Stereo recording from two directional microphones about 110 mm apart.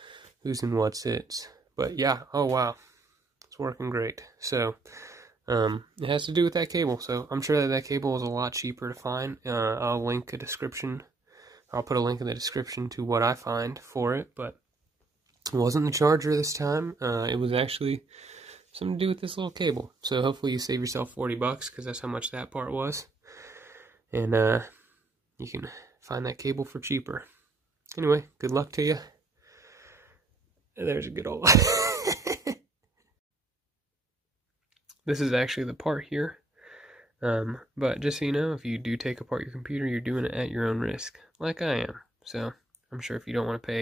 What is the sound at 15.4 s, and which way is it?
Speech, 35° right (ahead or behind).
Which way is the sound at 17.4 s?
60° right (ahead or behind).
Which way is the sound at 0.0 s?
45° right (ahead or behind).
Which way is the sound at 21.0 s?
15° right (ahead or behind).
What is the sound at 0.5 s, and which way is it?
Speech, 30° right (ahead or behind).